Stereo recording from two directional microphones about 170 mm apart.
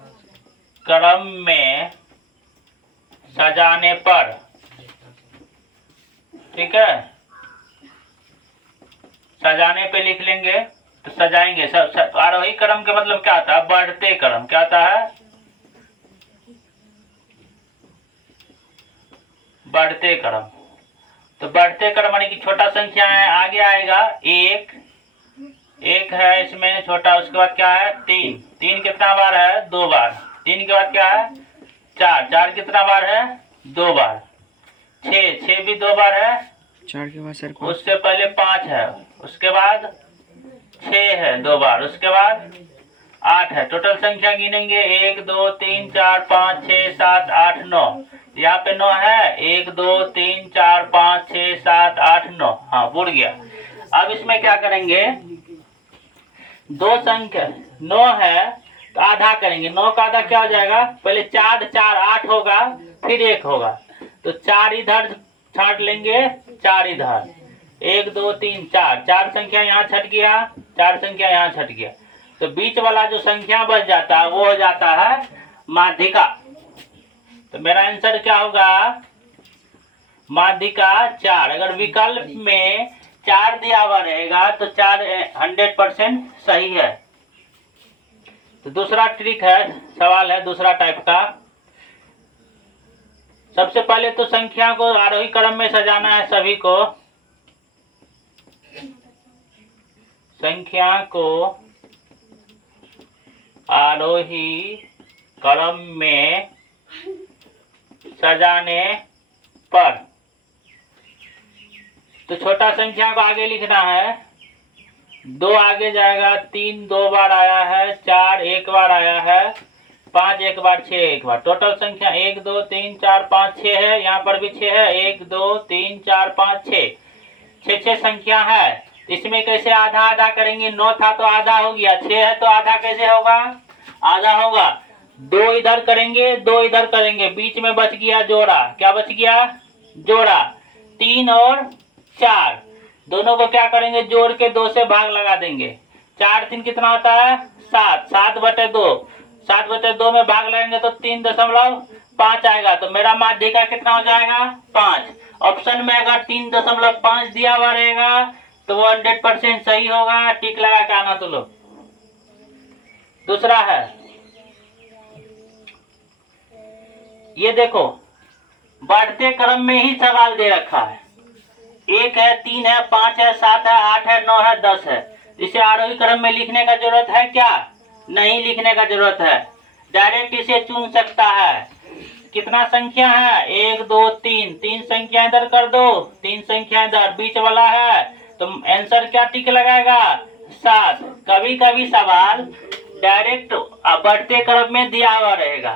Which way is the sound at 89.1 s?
30° left (ahead or behind).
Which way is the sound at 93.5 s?
25° left (ahead or behind).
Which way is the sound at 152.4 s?
25° left (ahead or behind).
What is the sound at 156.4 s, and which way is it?
A man's voice, 25° left (ahead or behind).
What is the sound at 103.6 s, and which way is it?
Speech, 25° left (ahead or behind).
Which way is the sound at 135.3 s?
20° left (ahead or behind).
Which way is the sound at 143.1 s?
25° left (ahead or behind).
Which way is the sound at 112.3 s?
25° left (ahead or behind).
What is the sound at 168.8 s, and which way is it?
A man's voice, 20° left (ahead or behind).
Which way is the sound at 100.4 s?
25° left (ahead or behind).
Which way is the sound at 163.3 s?
20° left (ahead or behind).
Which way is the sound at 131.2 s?
25° left (ahead or behind).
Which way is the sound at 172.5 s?
20° left (ahead or behind).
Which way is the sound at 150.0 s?
25° left (ahead or behind).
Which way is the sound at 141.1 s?
25° left (ahead or behind).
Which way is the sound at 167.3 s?
20° left (ahead or behind).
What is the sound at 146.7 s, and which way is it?
Speech, 25° left (ahead or behind).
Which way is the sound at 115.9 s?
25° left (ahead or behind).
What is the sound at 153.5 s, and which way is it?
A man's voice, 25° left (ahead or behind).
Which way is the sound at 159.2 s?
20° left (ahead or behind).